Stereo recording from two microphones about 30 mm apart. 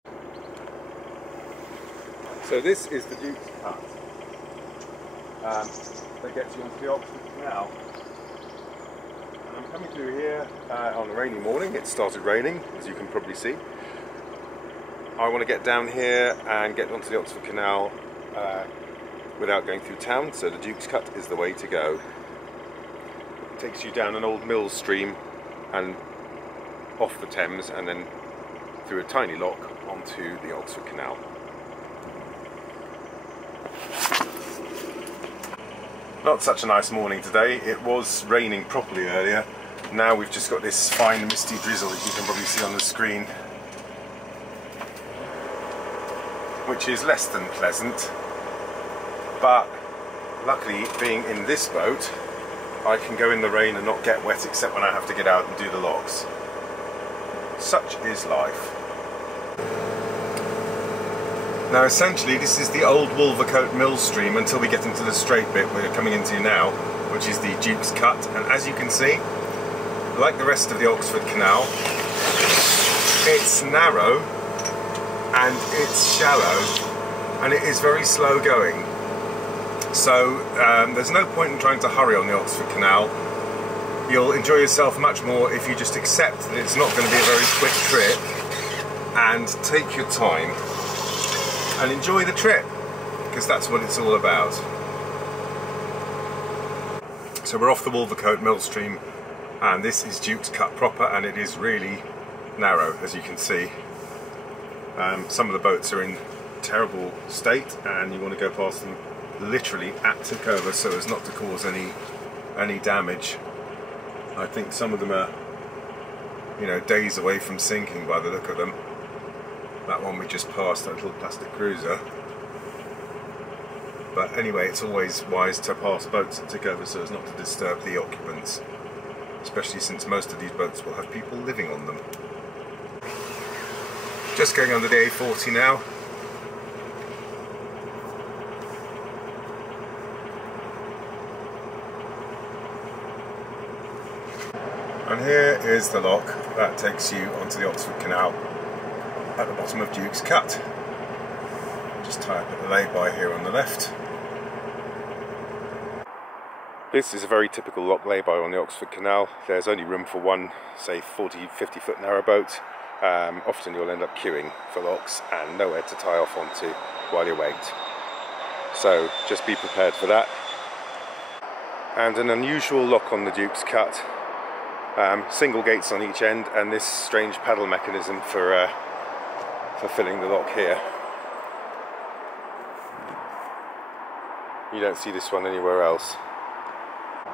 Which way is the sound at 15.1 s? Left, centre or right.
Centre.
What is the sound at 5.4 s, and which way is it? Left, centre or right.
Speech, centre.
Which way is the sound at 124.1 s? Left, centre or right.
Centre.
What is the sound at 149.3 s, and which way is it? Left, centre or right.
Speech, centre.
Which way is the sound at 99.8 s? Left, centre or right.
Centre.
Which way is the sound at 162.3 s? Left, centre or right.
Centre.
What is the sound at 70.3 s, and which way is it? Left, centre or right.
Speech, centre.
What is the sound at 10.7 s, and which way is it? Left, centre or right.
Speech, centre.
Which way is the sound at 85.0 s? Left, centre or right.
Centre.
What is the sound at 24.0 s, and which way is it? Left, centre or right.
Speech, centre.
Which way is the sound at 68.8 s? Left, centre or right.
Centre.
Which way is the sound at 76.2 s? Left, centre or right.
Centre.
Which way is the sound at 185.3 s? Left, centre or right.
Centre.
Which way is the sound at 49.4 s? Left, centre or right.
Centre.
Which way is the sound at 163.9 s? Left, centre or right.
Centre.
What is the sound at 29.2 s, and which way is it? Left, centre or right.
Speech, centre.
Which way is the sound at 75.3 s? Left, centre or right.
Centre.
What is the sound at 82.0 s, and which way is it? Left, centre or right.
Speech, centre.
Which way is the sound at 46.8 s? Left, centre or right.
Centre.